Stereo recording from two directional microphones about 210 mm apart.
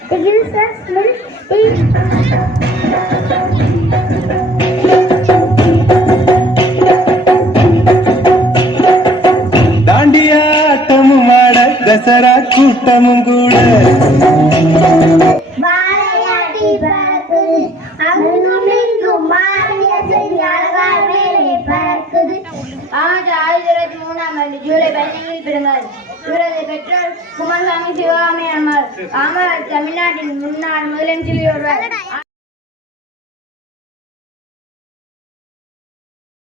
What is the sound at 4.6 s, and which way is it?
Music, 25° left (ahead or behind).